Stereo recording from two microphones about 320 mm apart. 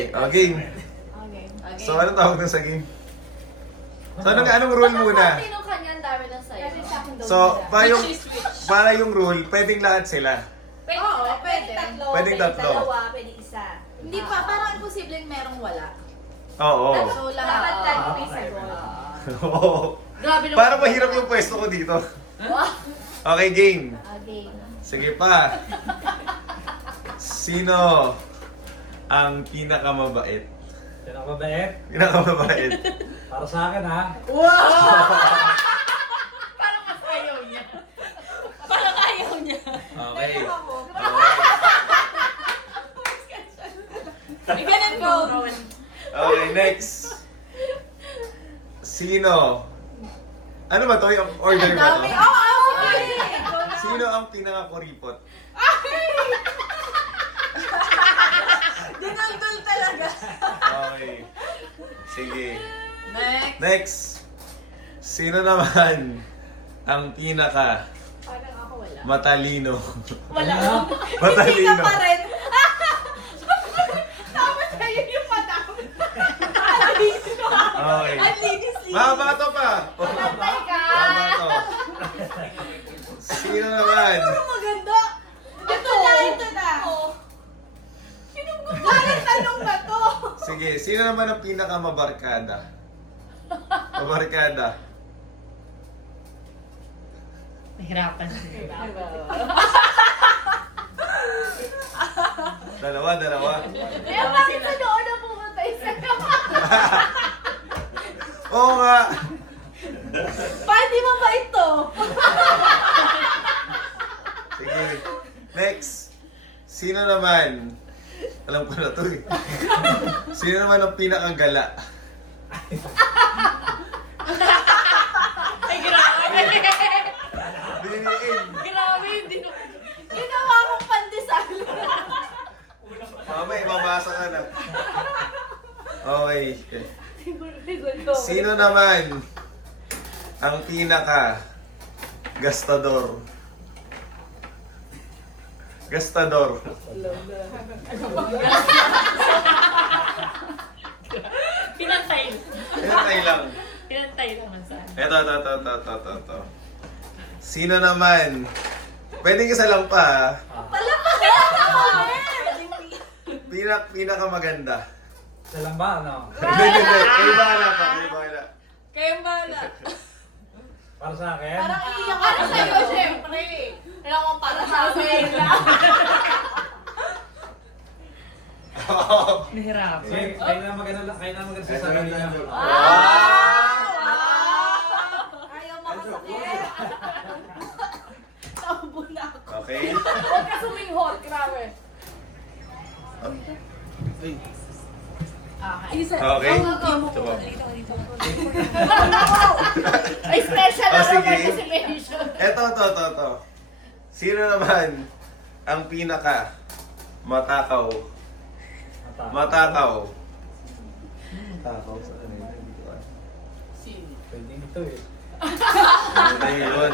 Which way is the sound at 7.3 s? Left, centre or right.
Centre.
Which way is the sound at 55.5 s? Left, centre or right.
Centre.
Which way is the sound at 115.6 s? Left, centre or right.
Centre.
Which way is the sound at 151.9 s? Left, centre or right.
Centre.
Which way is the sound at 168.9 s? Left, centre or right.
Centre.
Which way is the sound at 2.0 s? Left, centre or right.
Centre.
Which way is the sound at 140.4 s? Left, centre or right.
Centre.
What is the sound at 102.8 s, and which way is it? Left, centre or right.
A man's voice, centre.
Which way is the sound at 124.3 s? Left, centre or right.
Left.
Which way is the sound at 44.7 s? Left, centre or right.
Centre.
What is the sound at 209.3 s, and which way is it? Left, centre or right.
A woman's voice, centre.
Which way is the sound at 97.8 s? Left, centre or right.
Left.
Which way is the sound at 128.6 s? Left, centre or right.
Left.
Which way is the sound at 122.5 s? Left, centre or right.
Centre.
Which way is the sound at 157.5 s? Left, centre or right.
Centre.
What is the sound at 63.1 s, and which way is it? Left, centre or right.
Speech, centre.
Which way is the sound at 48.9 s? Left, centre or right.
Centre.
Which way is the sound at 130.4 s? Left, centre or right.
Centre.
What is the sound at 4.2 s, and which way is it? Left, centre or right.
A woman's voice, centre.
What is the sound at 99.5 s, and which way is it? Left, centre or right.
Snicker, centre.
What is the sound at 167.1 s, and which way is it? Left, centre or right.
A man's voice, left.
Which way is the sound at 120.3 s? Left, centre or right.
Centre.